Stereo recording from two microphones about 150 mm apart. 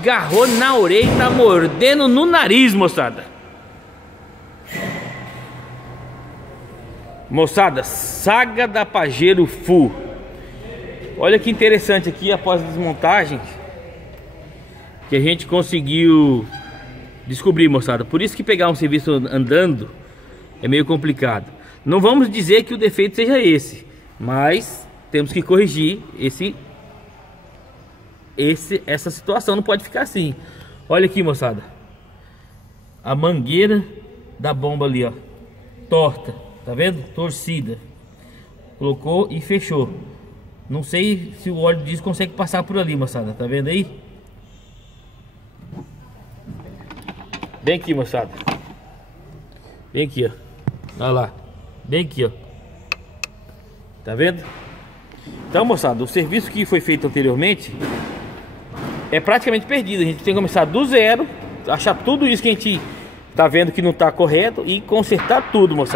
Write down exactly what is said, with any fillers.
Agarrou na orelha e tá mordendo no nariz, moçada. Moçada, Saga da Pajero Full. Olha que interessante aqui, após a desmontagem, que a gente conseguiu descobrir, moçada. Por isso que pegar um serviço andando é meio complicado. Não vamos dizer que o defeito seja esse, mas temos que corrigir esse, esse, essa situação. Não pode ficar assim. Olha aqui, moçada, a mangueira da bomba ali, ó, torta, tá vendo? Torcida. Colocou e fechou. Não sei se o óleo diesel consegue passar por ali, moçada. Tá vendo aí? Bem aqui, moçada. Bem aqui, ó. Olha lá. Bem aqui, ó. Tá vendo? Então, moçada, o serviço que foi feito anteriormente é praticamente perdido. A gente tem que começar do zero, achar tudo isso que a gente tá vendo que não tá correto e consertar tudo, moçada.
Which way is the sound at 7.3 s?
10° left (ahead or behind).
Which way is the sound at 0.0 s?
5° left (ahead or behind).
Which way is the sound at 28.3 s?
20° left (ahead or behind).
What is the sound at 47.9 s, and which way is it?
Speech, centre (ahead or behind).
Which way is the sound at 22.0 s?
10° left (ahead or behind).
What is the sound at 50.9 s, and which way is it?
A man's voice, 30° left (ahead or behind).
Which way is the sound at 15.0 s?
10° left (ahead or behind).